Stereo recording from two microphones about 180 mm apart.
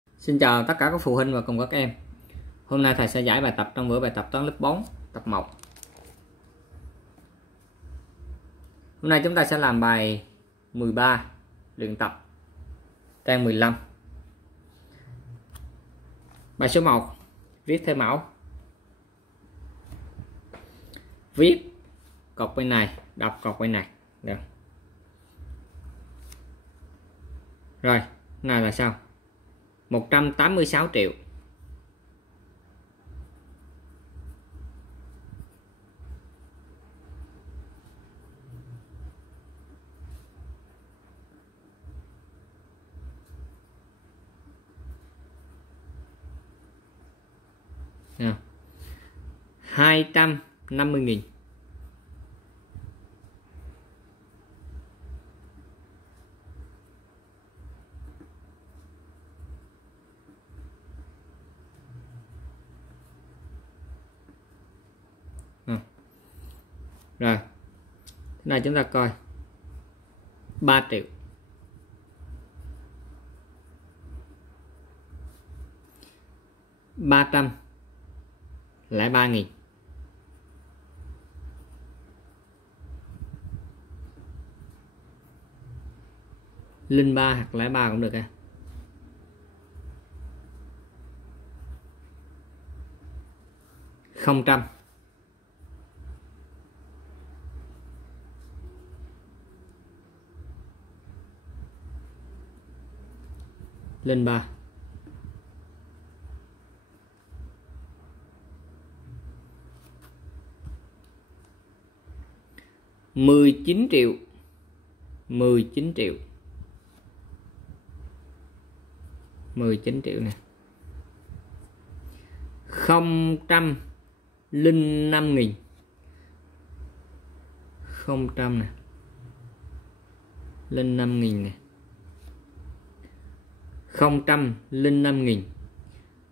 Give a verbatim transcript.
Xin chào tất cả các phụ huynh và cùng các em. Hôm nay thầy sẽ giải bài tập trong vở bài tập toán lớp bốn tập một. Hôm nay chúng ta sẽ làm bài mười ba luyện tập trang mười lăm. Bài số một, viết theo mẫu. Viết cột bên này, đọc cột bên này. Được. Rồi, này là sao? một trăm tám mươi sáu triệu. hai trăm năm mươi nghìn. Rồi, thế này chúng ta coi ba triệu. ba trăm lẻ ba nghìn. Linh ba hoặc lẻ ba cũng được à. Không trăm. Lên ba. mười chín triệu. mười chín triệu. mười chín triệu nè. Không trăm linh năm nghìn. Không trăm nè. Linh năm nghìn nè. Không trăm linh năm nghìn.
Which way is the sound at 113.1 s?
45° left (ahead or behind).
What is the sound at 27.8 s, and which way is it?
Speech, 40° left (ahead or behind).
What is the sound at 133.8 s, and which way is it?
Speech, 45° left (ahead or behind).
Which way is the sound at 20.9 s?
35° left (ahead or behind).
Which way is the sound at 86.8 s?
40° left (ahead or behind).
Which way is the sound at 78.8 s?
40° left (ahead or behind).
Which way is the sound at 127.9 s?
45° left (ahead or behind).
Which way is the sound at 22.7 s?
35° left (ahead or behind).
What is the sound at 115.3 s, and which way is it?
Speech, 40° left (ahead or behind).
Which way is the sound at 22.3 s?
30° left (ahead or behind).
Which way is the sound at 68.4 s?
45° left (ahead or behind).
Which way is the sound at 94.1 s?
40° left (ahead or behind).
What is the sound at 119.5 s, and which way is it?
Speech, 50° left (ahead or behind).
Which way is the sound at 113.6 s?
40° left (ahead or behind).